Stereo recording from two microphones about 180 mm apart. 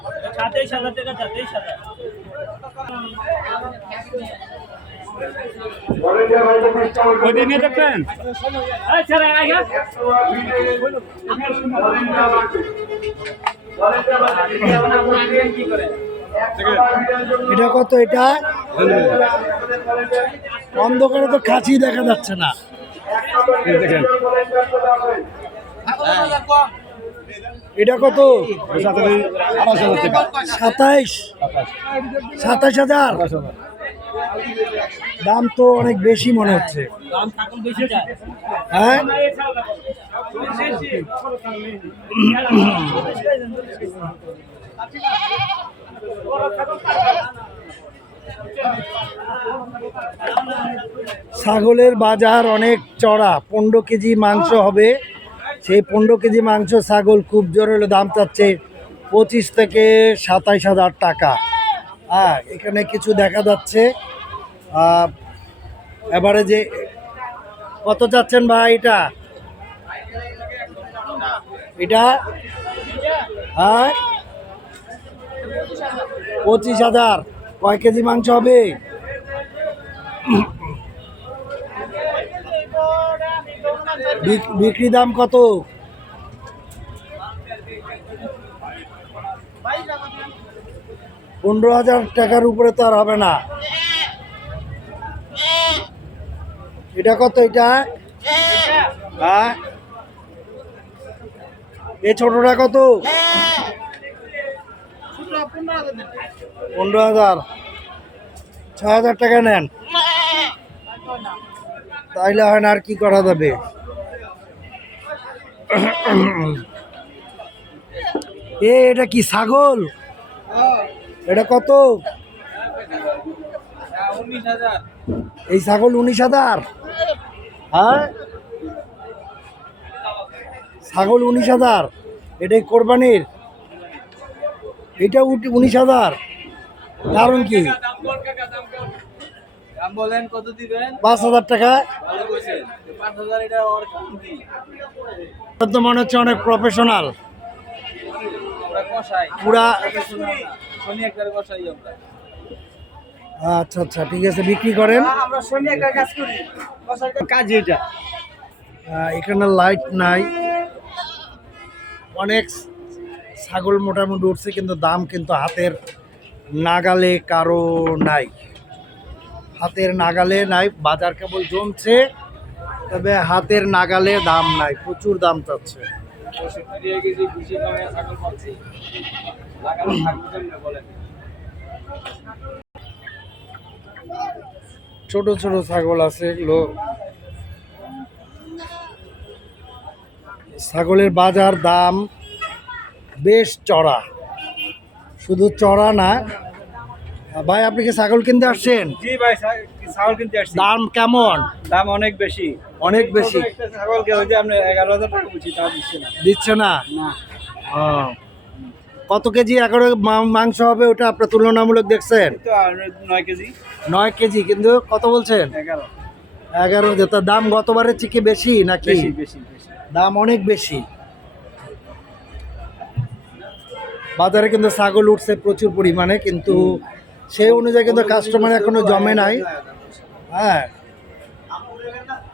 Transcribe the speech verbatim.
সাতাইশ হাজার টাকা সাতাইশ হাজার ওইটা নিয়ে দেখবেন এটা কত? এটা অন্ধকারে তো খাঁচি দেখা যাচ্ছে না। এটা কত? সাতাইশ সাতাইশ হাজার দাম তো অনেক বেশি মনে হচ্ছে। হ্যাঁ ছাগলের বাজার অনেক চড়া। পনেরো কেজি মাংস হবে, সেই পনেরো কেজি মাংস ছাগল খুব জোর হলে দাম চাচ্ছে পঁচিশ থেকে সাতাইশ হাজার টাকা। হ্যাঁ এখানে কিছু দেখা যাচ্ছে। এবারে যে কত চাচ্ছেন ভাই? এটা এটা হ্যাঁ পঁচিশ হাজার। কয় কেজি মাংস হবে? বিক্রি দাম কত? পনেরো হাজার টাকার উপরে তো আর হবে না। এটা কত? এটা হ্যাঁ এই ছোটটা কত? পনেরো হাজার। ছয় হাজার টাকা নেন, তাইলে হয় না, আর কি করা যাবে। এ এটা কি ছাগল? এটা কত? এই ছাগল উনিশ হাজার। হ্যাঁ ছাগল উনিশ হাজার। এটাই কোরবানির। এটা উনিশ হাজার। কারণ কি? পাঁচ হাজার টাকা তো মনে হচ্ছে অনেক প্রফেশনাল। পুরা আচ্ছা আচ্ছা ঠিক আছে, বিক্রি করেন। এখানে লাইট নাই, অনেক ছাগল মোটামুটি উঠছে, কিন্তু দাম কিন্তু হাতের নাগালে কারো নাই। হাতের নাগালে নাই, বাজার কেবল জমছে, তবে হাতের নাগালে দাম নাই, প্রচুর দাম চাচ্ছে। ছোট ছোট ছাগল আছে এগুলো। ছাগলের বাজার দাম বেশ চড়া, শুধু চড়া না। ভাই আপনি কি ছাগল কিনতে আসছেন? জি ভাই ছাগল কিনতে আসছি। দাম কেমন? দাম অনেক বেশি, অনেক বেশি। ছাগল কে হইছে আপনি এগারো হাজার টাকা বুঝি তা দিচ্ছে না। দিচ্ছে না? না। কত কেজি এগারো মাংস হবে ওটা আপনার তুলনামূলক দেখছেন? নয় কেজি। নয় কেজি, কিন্তু কত বলছেন? এগারো। এগারো। যেটা দাম গতবারের থেকে বেশি নাকি? বেশি বেশি বেশি, দাম অনেক বেশি। বাজারে কিন্তু ছাগল উঠছে প্রচুর পরিমাণে, কিন্তু সেই অনুযায়ী কিন্তু কাস্টমার এখনো জমে নাই। হ্যাঁ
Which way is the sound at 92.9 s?
15° left (ahead or behind).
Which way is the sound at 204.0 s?
20° right (ahead or behind).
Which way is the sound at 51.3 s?
15° left (ahead or behind).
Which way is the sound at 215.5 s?
Centre (ahead or behind).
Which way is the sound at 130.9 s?
5° right (ahead or behind).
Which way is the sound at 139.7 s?
45° right (ahead or behind).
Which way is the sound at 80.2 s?
10° left (ahead or behind).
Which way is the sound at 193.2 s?
20° left (ahead or behind).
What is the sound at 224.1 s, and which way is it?
A man's voice, 15° left (ahead or behind).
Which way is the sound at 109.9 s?
20° left (ahead or behind).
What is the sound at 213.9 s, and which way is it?
Speech, 10° left (ahead or behind).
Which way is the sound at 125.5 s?
15° left (ahead or behind).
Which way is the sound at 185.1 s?
5° left (ahead or behind).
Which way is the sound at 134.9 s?
10° left (ahead or behind).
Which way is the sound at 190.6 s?
15° left (ahead or behind).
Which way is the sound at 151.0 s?
25° right (ahead or behind).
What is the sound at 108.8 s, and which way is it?
Speech, centre (ahead or behind).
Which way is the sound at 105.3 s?
50° right (ahead or behind).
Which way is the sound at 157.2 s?
50° left (ahead or behind).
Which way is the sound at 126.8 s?
30° left (ahead or behind).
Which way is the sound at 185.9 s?
15° left (ahead or behind).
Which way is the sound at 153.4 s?
20° right (ahead or behind).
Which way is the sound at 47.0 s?
10° right (ahead or behind).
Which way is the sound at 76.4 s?
5° left (ahead or behind).